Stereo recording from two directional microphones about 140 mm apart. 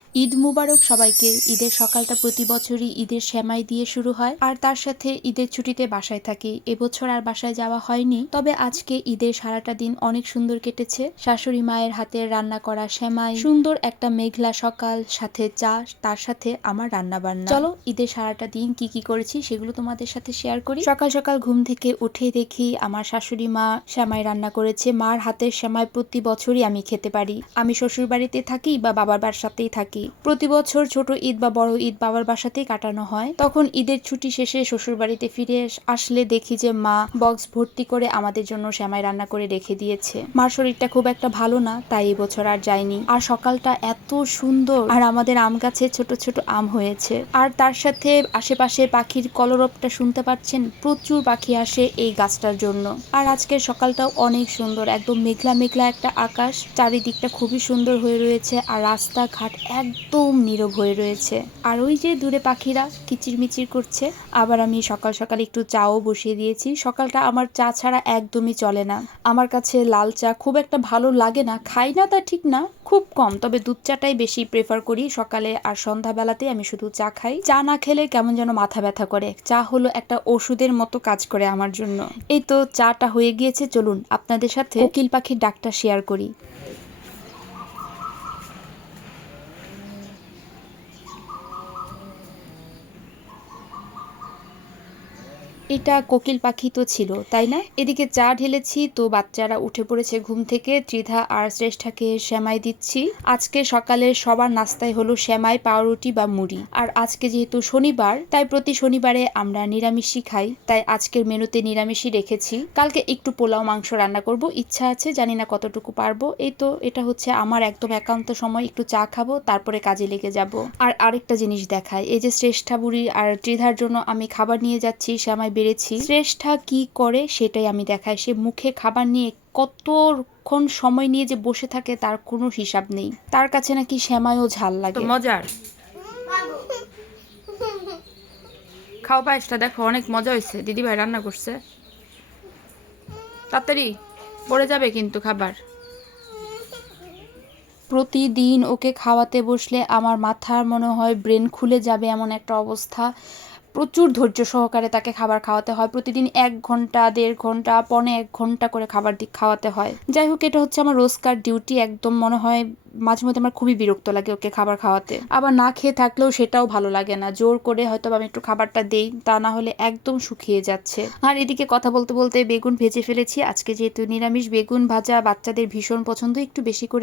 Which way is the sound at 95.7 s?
45° left (ahead or behind).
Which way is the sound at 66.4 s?
35° left (ahead or behind).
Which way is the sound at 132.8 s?
45° left (ahead or behind).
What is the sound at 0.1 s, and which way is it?
Speech, 40° left (ahead or behind).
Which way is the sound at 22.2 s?
35° left (ahead or behind).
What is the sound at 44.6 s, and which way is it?
Speech, 35° left (ahead or behind).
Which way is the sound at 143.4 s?
20° left (ahead or behind).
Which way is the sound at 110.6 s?
45° left (ahead or behind).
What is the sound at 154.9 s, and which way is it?
Speech, 30° left (ahead or behind).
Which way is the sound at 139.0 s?
20° left (ahead or behind).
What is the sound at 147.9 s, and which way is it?
Speech, 35° left (ahead or behind).